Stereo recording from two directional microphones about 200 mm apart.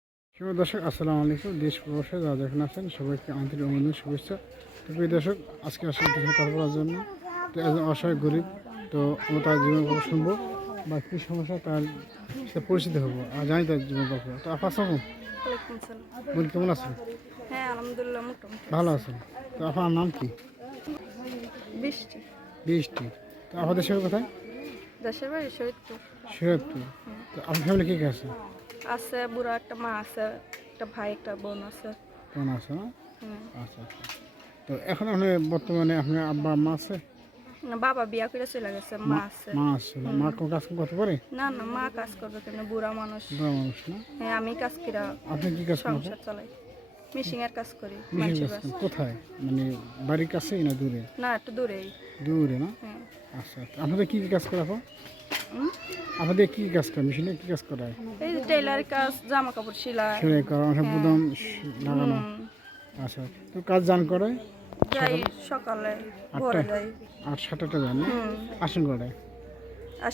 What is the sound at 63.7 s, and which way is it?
A woman's voice, 10° right (ahead or behind).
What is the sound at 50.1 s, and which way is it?
A woman's voice, 5° right (ahead or behind).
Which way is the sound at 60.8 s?
5° right (ahead or behind).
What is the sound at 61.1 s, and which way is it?
Speech, 15° right (ahead or behind).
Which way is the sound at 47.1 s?
10° right (ahead or behind).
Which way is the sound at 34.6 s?
5° right (ahead or behind).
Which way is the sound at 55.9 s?
5° right (ahead or behind).